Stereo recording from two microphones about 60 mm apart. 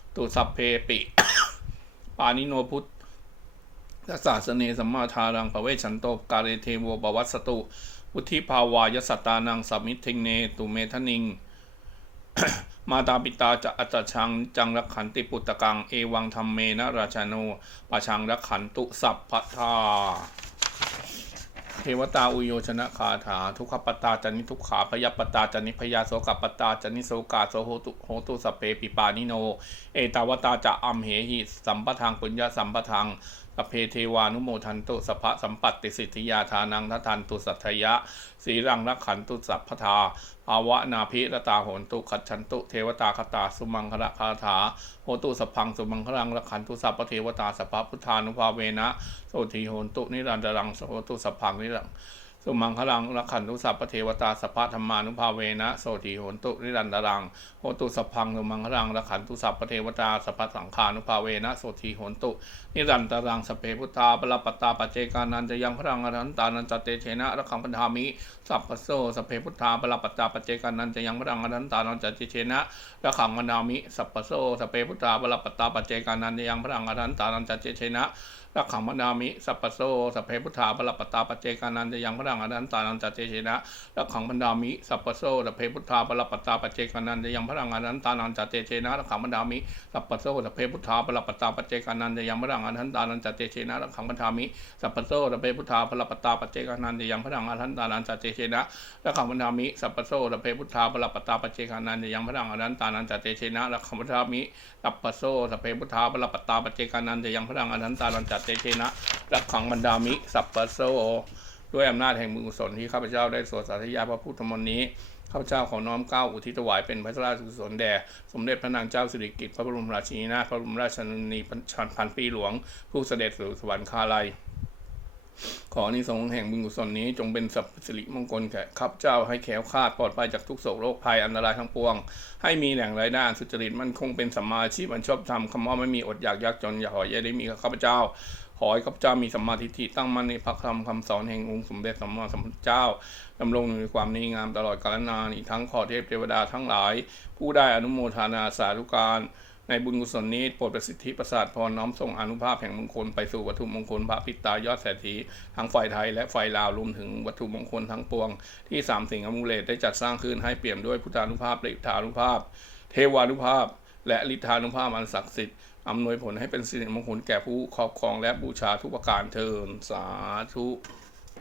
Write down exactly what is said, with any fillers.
ตุสัพเพปิปานิโนพุทธศาสเนสัมมาทารังภเวชันโตกาเรเทโวปวัสสตุวุฒิภาวายสัตตานังสัมมิทิงเนตุเมทนิง มาตาปิตาจะอัจฉังจังรักขันติปุตตะกังเอวังธรรมเมนะราชาโนปะชังรักขันตุสัพพทาเทวตาอุโยชนะคาถาทุกขปตาจนิทุกขาพยปตาจนิพยาโสกปตาจนิโสกาโสโหตุโหตุสเปปิปานิโนเอตาวตาจะอัมเหหิสัมปทังปุญญสัมปทังสเพเทวานุโมทันตุสัพพสัมปัตติสิทธิยาทานังทัทันตุสัทธยะสีรังรักขันตุสัพพทาภาวะนาภิรตาโหนตุขัดฉันตุเทวตาคตาสุมังคละคาถาโหตุสัพพังสุมังคลังรักขันตุสัพพเทวตาสัพพพุทธานุภาเวนะโสธีโหนตุนิรันดรังโหตุสัพพังนิรังสุมังคลังรักขันตุสัพพเทวตาสัพพธรรมานุภาเวนะโสธีโหนตุนิรันดรังโหตุสัพพังสุมังคลังรักขันตุสัพพเทวตาสัพพสังฆานุภาเวนะโสธีโหนตุนิรันดรังสเพพุทธาปรปัตตาปัจเจกานันจะยังพลังอรหันตานันจเตเชนะรักขังปัญหามิสัพพโสสเพพุทธาปรปัตตาปัจเจกานันจะยังพลังอรหันตานันจเตเชนะรักขังปัญหามิสัพพโสสเพพุทธาปรปัตตาปัจเจกานันจะยังพลังอรหันตานันจเตเชนะรักขังปัญหามิสัพพโสสเพพุทธาปรปัตตาปัจเจกานันจะยังพลังอรหันตานันจเตเชนะรักขังปัญหามิสัพพโสสเพพุทธาปรปัตตาปัจเจกานันจะยังพลังอรหันตานันจเตเชนะรักขังปัญหามิสัพพโสสเพพุทธาปรปัตตาปัจเจกานันจะยังพลังอรหันตานันจเตเชนะรักขังปัญหามิสัพพโสสเพพุทธาปรปัตตาปัจเจกานันจะยังพลังอรหันตานันจเตเชนะรักขังปัญหามิสัพพโสสเพพุทธาปรปัตตาปัจเจกานันจะยังพลังอรหันตานันจเตเชนะรักขังปัญหามิสัพพโสสเพพุทธาปรปัตตาปัจเจกานันจะยังพลังอรหันตานันจเตเชนะรักขังปัญหามิสัพพโสด้วยอำนาจแห่งบุญกุศลที่ข้าพเจ้าได้สวดสาธยายพระพุทธมนต์นี้ข้าพเจ้าขอน้อมเกล้าอุทิศถวายเป็นพระราชกุศลแด่สมเด็จพระนางเจ้าสิริกิติ์พระบรมราชินีนาถพระบรมราชชนนีพันปีหลวงผู้เสด็จสู่สวรรคาลัยขออานิสงส์แห่งบุญกุศลนี้จงเป็นสัพสิริมงคลแก่ข้าพเจ้าให้แคล้วคลาดปลอดภัยจากทุกโศกโรคภัยอันตรายทั้งปวงให้มีแหล่งรายได้สุจริตมั่นคงเป็นสัมมาอาชีพอันชอบธรรมคำว่าไม่มีอดอยากยากจนอย่าหอยได้มีข้าพเจ้าขอให้ข้าพเจ้ามีสัมมาทิฏฐิตั้งมั่นในพระธรรมคำสอนแห่งองค์สมเด็จสัมมาสัมพุทธเจ้าดำรงอยู่ในความดีงามตลอดกาลนานอีกทั้งขอเทพเทวดาทั้งหลายผู้ได้อนุโมทนาสาธุการในบุญกุศลนี้โปรดประสิทธิประสาทพรน้อมส่งอนุภาพแห่งมงคลไปสู่วัตถุมงคลพระปิตายอดเศรษฐีทั้งฝ่ายไทยและฝ่ายลาวรวมถึงวัตถุมงคลทั้งปวงที่สามสิ่งอมูเลตได้จัดสร้างขึ้นให้เปี่ยมด้วยพุทธานุภาพและอิทธานุภาพเทวานุภาพและฤทธานุภาพอันศักดิ์สิทธิ์อำนวยผลให้เป็นสิริมงคลแก่ผู้ครอบครองและบูชาทุกประการเทอญสาธุ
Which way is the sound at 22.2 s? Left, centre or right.
Left.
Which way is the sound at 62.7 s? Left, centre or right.
Centre.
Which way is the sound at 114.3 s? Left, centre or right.
Left.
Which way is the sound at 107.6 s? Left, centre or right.
Centre.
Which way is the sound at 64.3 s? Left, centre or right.
Centre.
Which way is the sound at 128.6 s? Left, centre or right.
Left.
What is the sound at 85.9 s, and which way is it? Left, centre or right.
Speech, centre.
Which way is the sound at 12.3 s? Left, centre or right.
Left.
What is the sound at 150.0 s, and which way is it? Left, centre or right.
Speech, left.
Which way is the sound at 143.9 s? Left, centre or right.
Left.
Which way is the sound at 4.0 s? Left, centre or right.
Left.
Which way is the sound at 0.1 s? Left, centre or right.
Left.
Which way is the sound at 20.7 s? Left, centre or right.
Left.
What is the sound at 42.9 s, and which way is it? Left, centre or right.
Speech, left.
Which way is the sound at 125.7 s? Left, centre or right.
Left.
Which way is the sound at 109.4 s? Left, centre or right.
Left.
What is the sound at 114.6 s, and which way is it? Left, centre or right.
Speech, left.